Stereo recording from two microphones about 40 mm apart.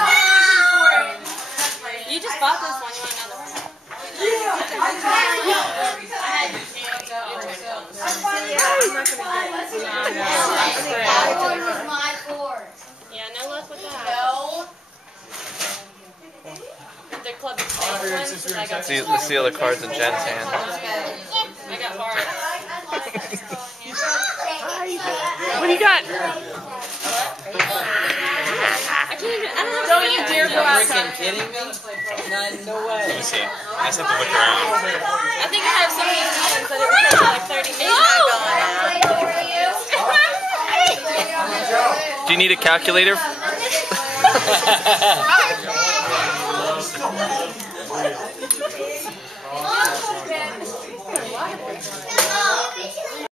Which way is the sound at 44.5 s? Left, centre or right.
Right.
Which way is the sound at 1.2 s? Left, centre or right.
Centre.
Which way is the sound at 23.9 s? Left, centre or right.
Centre.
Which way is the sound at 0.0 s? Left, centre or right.
Centre.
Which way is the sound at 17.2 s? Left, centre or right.
Right.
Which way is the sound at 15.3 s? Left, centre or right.
Centre.